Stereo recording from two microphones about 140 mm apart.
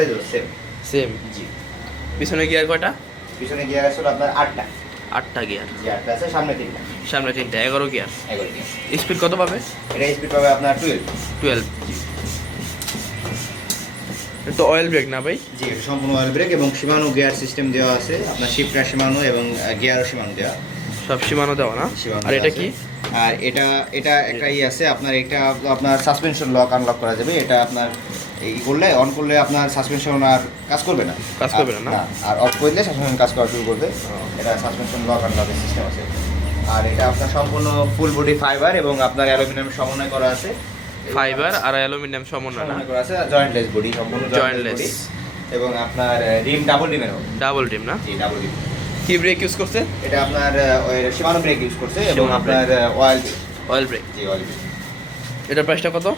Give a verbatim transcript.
Same same জি। পিছনে gear কয়টা? পিছনে গিয়ার আছে আপনার আটটা। আটটা গিয়ার জি, আটটা আছে। সামনে তিনটা। সামনে তিনটা, এগারো গিয়ার। এগারো গিয়ার। স্পিড কত পাবে? এটা স্পিড পাবে আপনার টুয়েলভ। টুয়েলভ জি। এটা অয়েল ব্রেক না ভাই? জি, এটা সম্পূর্ণ অয়েল ব্রেক এবং শিমানো গিয়ার সিস্টেম দেওয়া আছে। আপনার শিফটার শিমানো এবং গিয়ারও শিমানো দেওয়া, সব শিমানো দেওয়া না? আর এটা কি? আর এটা এটা একটা ই আছে আপনার, এটা আপনার সাসপেনশন লক আনলক করা যাবে। এটা আপনার এই করলে অন করলে আপনার সাসপেনশন আর কাজ করবে না। কাজ করবে না না আর অফ করলে সাসপেনশন কাজ করা শুরু করবে। এটা সাসপেনশন লক আনলকের সিস্টেম আছে। আর এটা আপনার সম্পূর্ণ ফুল বডি ফাইবার এবং আপনার অ্যালুমিনিয়াম সমন্বয় করা আছে। ফাইবার আর অ্যালুমিনিয়াম সমন্বয় করা আছে। জয়েন্টলেস বডি, সম্পূর্ণ জয়েন্টলেস এবং আপনার রিম ডাবল রিমের হবে। ডাবল রিম না? জি, ডাবল রিম। কি ব্রেক ইউজ করছে? এটা আপনার শিমানো ব্রেক ইউজ করছে এবং আপনার অয়েল অয়েল ব্রেক জি, অয়েল ব্রেক। এটার প্রাইসটা কত?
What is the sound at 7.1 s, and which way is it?
Speech, 10° left (ahead or behind).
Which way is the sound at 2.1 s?
5° left (ahead or behind).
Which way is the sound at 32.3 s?
45° left (ahead or behind).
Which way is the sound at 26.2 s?
20° left (ahead or behind).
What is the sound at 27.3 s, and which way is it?
Speech, 45° left (ahead or behind).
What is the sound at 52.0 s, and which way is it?
Speech, 5° right (ahead or behind).